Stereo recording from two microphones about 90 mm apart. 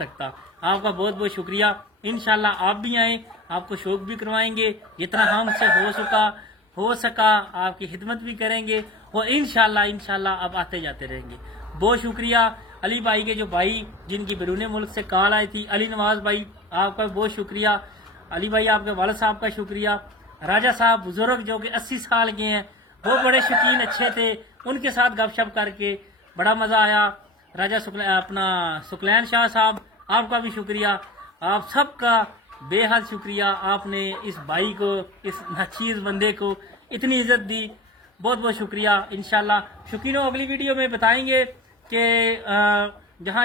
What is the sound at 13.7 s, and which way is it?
A man's voice, 55° right (ahead or behind).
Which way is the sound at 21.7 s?
50° right (ahead or behind).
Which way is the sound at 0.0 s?
65° right (ahead or behind).